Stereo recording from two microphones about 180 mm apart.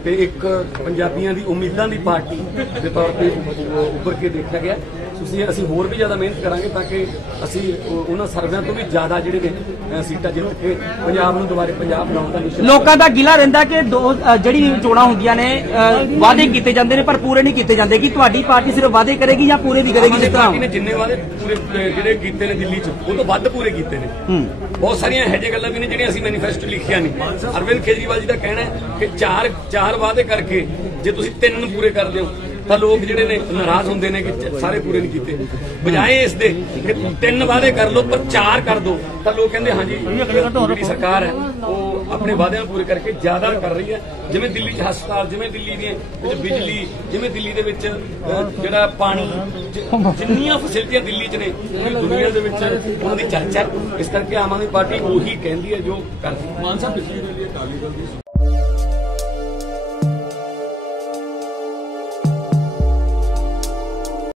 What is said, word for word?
ਤੇ ਇੱਕ ਪੰਜਾਬੀਆਂ ਦੀ ਉਮੀਦਾਂ ਦੀ ਪਾਰਟੀ ਦੇ ਤੌਰ ਤੇ ਉੱਭਰ ਕੇ ਦੇਖਿਆ ਗਿਆ। ਤੁਸੀਂ ਅਸੀਂ ਹੋਰ ਵੀ ਜ਼ਿਆਦਾ ਮਿਹਨਤ ਕਰਾਂਗੇ ਤਾਂ ਕਿ ਅਸੀਂ ਉਹਨਾਂ ਸਰਵਿਆਂ ਤੋਂ ਵੀ ਜ਼ਿਆਦਾ ਜਿਹੜੇ ਨੇ ਸੀਟਾਂ ਜਿੱਤ ਕੇ ਪੰਜਾਬ ਨੂੰ ਦੁਬਾਰੇ ਪੰਜਾਬ ਬਣਾਉਣ ਦਾ ਨਿਸ਼ਚੈ। ਲੋਕਾਂ ਦਾ ਗਿਲਾ ਰਹਿੰਦਾ ਕਿ ਦੋ ਜਿਹੜੀ ਚੋਣਾਂ ਹੁੰਦੀਆਂ ਨੇ ਵਾਅਦੇ ਕੀਤੇ ਜਾਂਦੇ ਨੇ ਪਰ ਪੂਰੇ ਨਹੀਂ ਕੀਤੇ ਜਾਂਦੇ। ਕਿ ਤੁਹਾਡੀ ਪਾਰਟੀ ਸਿਰਫ ਵਾਅਦੇ ਕਰੇਗੀ ਜਾਂ ਪੂਰੇ ਵੀ ਕਰੇਗੀ? ਜਿਸ ਤਰ੍ਹਾਂ ਜਿੰਨੇ ਵਾਅਦੇ ਪੂਰੇ ਜਿਹੜੇ ਕੀਤੇ ਨੇ ਦਿੱਲੀ 'ਚ ਉਹ ਤੋਂ ਵੱਧ ਪੂਰੇ ਕੀਤੇ ਨੇ। ਬਹੁਤ ਸਾਰੀਆਂ ਇਹੋ ਜਿਹੀਆਂ ਗੱਲਾਂ ਵੀ ਨੇ ਜਿਹੜੀਆਂ ਅਸੀਂ ਮੈਨੀਫੈਸਟੋ ਲਿਖੀਆਂ ਨਹੀਂ। ਅਰਵਿੰਦ ਕੇਜਰੀਵਾਲ ਜੀ ਦਾ ਕਹਿਣਾ ਹੈ ਕਿ ਚਾਰ ਚਾਰ ਵਾਅਦੇ ਕਰਕੇ ਜੇ ਤੁਸੀਂ ਤਿੰਨ ਪੂਰੇ ਕਰਦੇ ਹੋ ਤਾਂ ਲੋਕ ਜਿਹੜੇ ਨੇ ਨਾਰਾਜ਼ ਹੁੰਦੇ ਨੇ ਕਿ ਸਾਰੇ ਪੂਰੇ ਨਹੀਂ ਕੀਤੇ। ਬਜਾਏ ਇਸ ਦੇ ਕਿ ਤਿੰਨ ਵਾਅਦੇ ਕਰ ਲਓ ਪਰ ਚਾਰ ਕਰ ਦੋ ਤਾਂ ਲੋਕ ਕਹਿੰਦੇ ਹਾਂਜੀ ਜਿਹੜੀ ਸਰਕਾਰ ਹੈ ਉਹ ਆਪਣੇ ਵਾਅਦਿਆਂ ਪੂਰੇ ਕਰਕੇ ਜ਼ਿਆਦਾ ਕਰ ਰਹੀ ਹੈ। ਜਿਵੇਂ ਦਿੱਲੀ 'ਚ ਹਸਪਤਾਲ, ਜਿਵੇਂ ਦਿੱਲੀ ਦੇ ਵਿੱਚ ਬਿਜਲੀ, ਜਿਵੇਂ ਦਿੱਲੀ ਦੇ ਵਿੱਚ ਜਿਹੜਾ ਪਾਣੀ, ਜਿੰਨੀਆਂ ਫੈਸਿਲਿਟੀਆਂ ਦਿੱਲੀ 'ਚ ਨੇ ਪੂਰੀ ਦੁਨੀਆ ਦੇ ਵਿੱਚ ਉਹਨਾਂ ਦੀ ਚਰਚਾ। ਇਸ ਕਰਕੇ ਆਮ ਆਦਮੀ ਪਾਰਟੀ ਉਹੀ ਕਹਿੰਦੀ ਹੈ ਜੋ ਕਰਦੀ। ਮਾਨ ਸਾਹਿਬ ਪਿਛਲੀ ਵਾਰੀ ਅਕਾਲੀ ਦਲ ਦੀ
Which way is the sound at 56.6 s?
25° right (ahead or behind).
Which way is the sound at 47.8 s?
5° right (ahead or behind).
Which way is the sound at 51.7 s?
35° right (ahead or behind).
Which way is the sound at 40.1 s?
15° right (ahead or behind).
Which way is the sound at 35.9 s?
Centre (ahead or behind).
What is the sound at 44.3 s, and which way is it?
A man's voice, 5° right (ahead or behind).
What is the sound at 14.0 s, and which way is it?
A man's voice, centre (ahead or behind).